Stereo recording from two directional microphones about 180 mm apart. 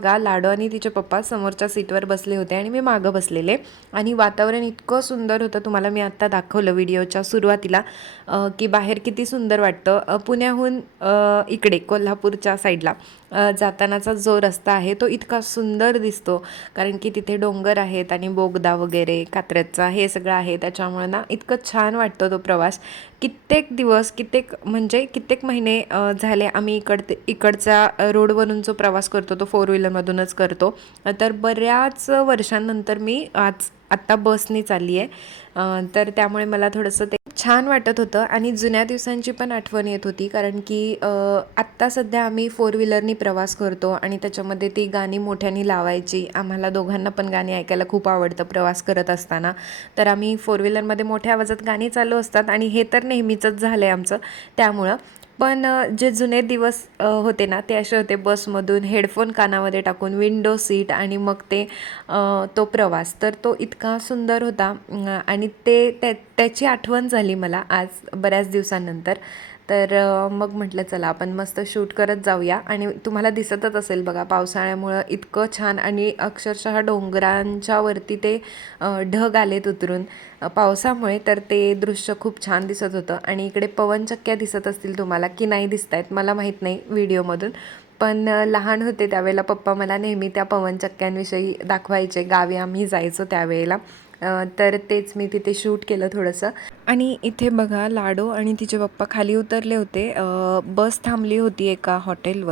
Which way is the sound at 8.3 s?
30° right (ahead or behind).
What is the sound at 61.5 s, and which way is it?
A woman's voice, 30° right (ahead or behind).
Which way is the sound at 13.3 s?
30° right (ahead or behind).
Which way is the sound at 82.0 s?
25° right (ahead or behind).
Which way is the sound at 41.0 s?
30° right (ahead or behind).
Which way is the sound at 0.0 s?
30° right (ahead or behind).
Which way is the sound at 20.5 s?
30° right (ahead or behind).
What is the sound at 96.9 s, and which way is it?
A woman's voice, 40° right (ahead or behind).